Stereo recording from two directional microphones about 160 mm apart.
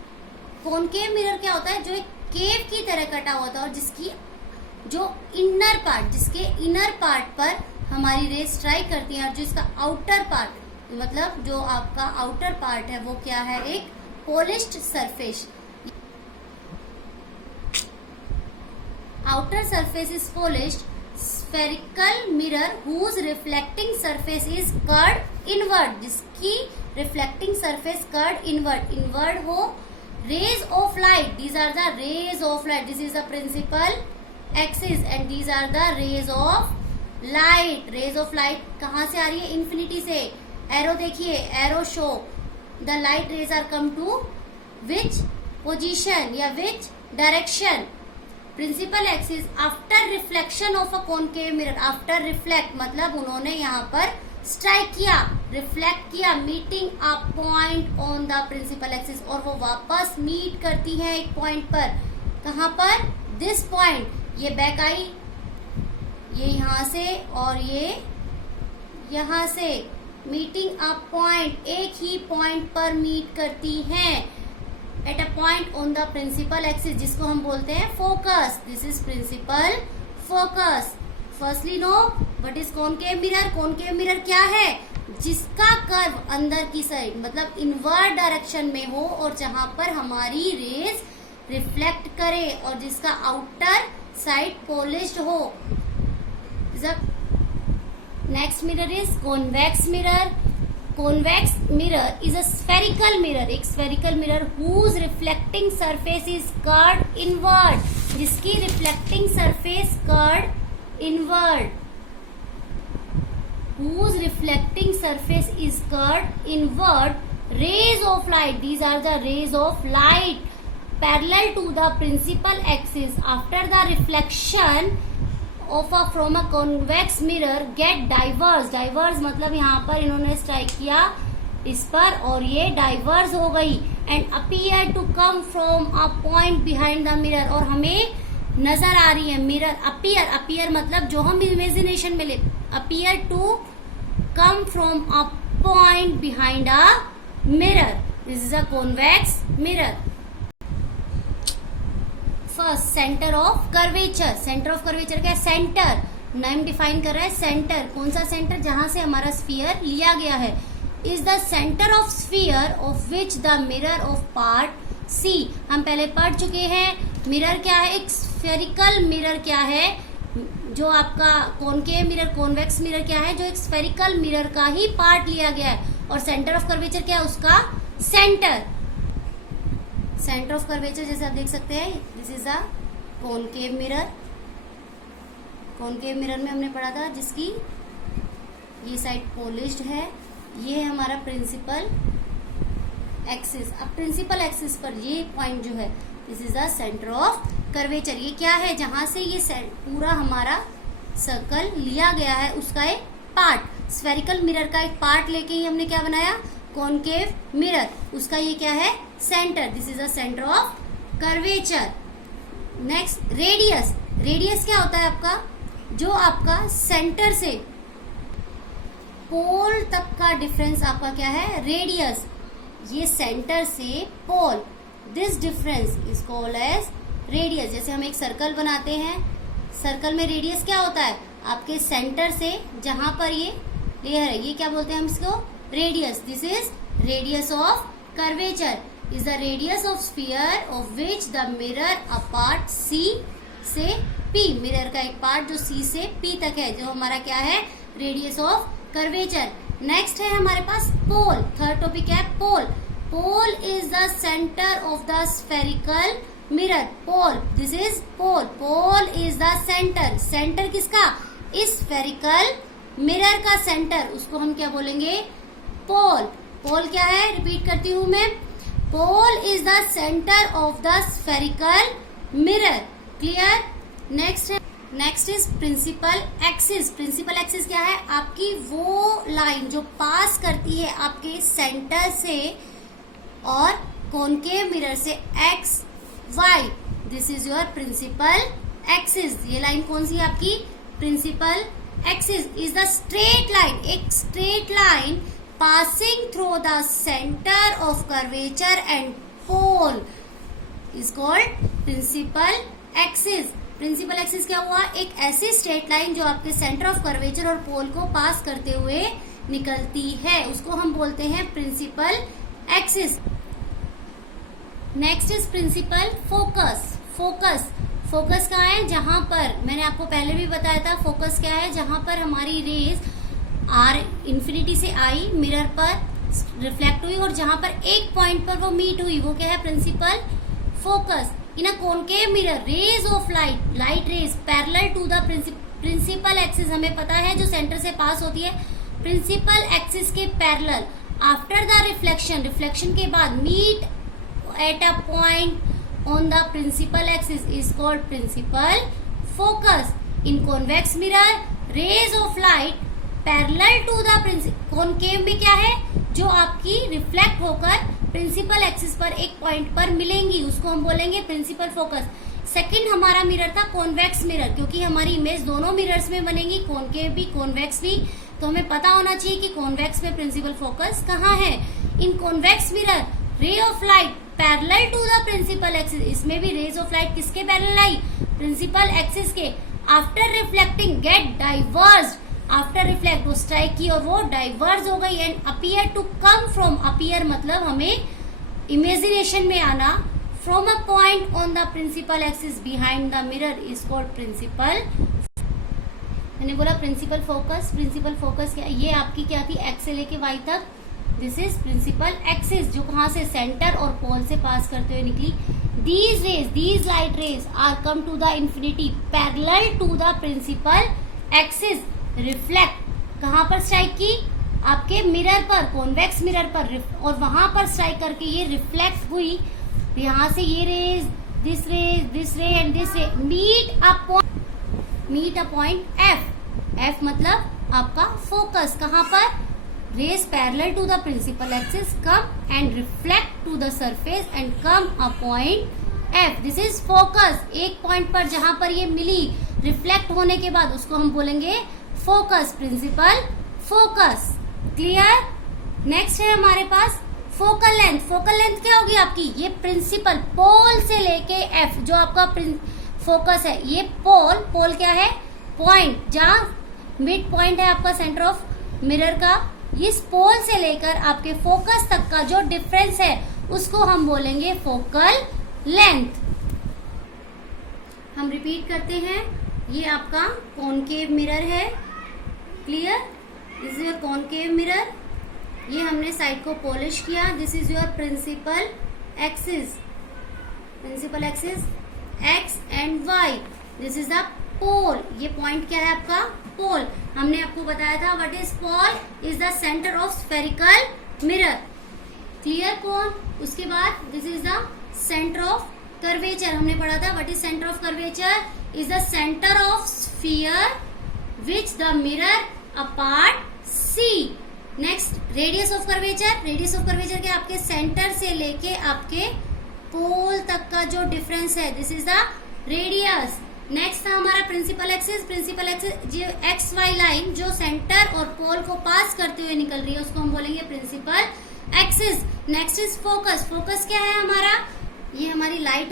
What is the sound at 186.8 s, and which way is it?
A woman's voice, 10° left (ahead or behind).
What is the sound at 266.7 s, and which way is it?
A woman's voice, 60° left (ahead or behind).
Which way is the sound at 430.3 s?
70° right (ahead or behind).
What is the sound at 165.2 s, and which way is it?
A woman's voice, 75° right (ahead or behind).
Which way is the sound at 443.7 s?
70° right (ahead or behind).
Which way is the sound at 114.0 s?
55° right (ahead or behind).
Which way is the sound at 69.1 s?
60° left (ahead or behind).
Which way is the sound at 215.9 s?
65° left (ahead or behind).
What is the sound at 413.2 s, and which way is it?
A woman's voice, 50° right (ahead or behind).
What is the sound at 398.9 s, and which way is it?
A woman's voice, 50° right (ahead or behind).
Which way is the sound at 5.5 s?
60° left (ahead or behind).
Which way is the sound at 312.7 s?
60° left (ahead or behind).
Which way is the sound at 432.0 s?
65° right (ahead or behind).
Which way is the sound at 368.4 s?
75° right (ahead or behind).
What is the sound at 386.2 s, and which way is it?
A woman's voice, 65° right (ahead or behind).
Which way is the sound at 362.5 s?
70° right (ahead or behind).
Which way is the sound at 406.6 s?
45° right (ahead or behind).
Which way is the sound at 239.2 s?
65° left (ahead or behind).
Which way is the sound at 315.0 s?
80° right.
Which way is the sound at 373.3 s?
80° right.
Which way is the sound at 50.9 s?
65° left (ahead or behind).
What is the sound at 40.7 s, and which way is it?
A woman's voice, 65° left (ahead or behind).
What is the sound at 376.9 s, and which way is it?
A woman's voice, 70° right (ahead or behind).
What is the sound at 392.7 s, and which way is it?
A woman's voice, 55° right (ahead or behind).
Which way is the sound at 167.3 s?
90° right.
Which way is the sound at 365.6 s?
65° right (ahead or behind).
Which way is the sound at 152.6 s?
65° right (ahead or behind).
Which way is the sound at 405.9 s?
50° right (ahead or behind).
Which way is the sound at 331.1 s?
80° right.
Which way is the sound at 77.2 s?
65° left (ahead or behind).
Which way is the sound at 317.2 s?
85° right.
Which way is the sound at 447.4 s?
90° right.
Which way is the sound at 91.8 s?
65° left (ahead or behind).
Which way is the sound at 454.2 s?
70° right (ahead or behind).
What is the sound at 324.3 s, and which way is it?
A woman's voice, 90° right.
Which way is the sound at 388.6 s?
90° right.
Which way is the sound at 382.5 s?
65° right (ahead or behind).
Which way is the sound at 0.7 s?
60° left (ahead or behind).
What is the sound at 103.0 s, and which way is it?
A woman's voice, 45° right (ahead or behind).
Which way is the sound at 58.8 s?
65° left (ahead or behind).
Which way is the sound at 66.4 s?
60° left (ahead or behind).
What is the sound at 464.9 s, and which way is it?
A woman's voice, 80° right.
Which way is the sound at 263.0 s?
55° left (ahead or behind).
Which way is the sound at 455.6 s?
65° right (ahead or behind).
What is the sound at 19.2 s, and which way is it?
A woman's voice, 60° left (ahead or behind).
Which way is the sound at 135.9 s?
60° right (ahead or behind).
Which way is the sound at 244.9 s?
60° left (ahead or behind).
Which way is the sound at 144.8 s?
90° right.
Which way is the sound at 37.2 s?
65° left (ahead or behind).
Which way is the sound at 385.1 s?
80° right.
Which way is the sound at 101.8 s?
60° right (ahead or behind).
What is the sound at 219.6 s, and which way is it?
A woman's voice, 60° left (ahead or behind).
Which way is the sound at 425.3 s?
85° right.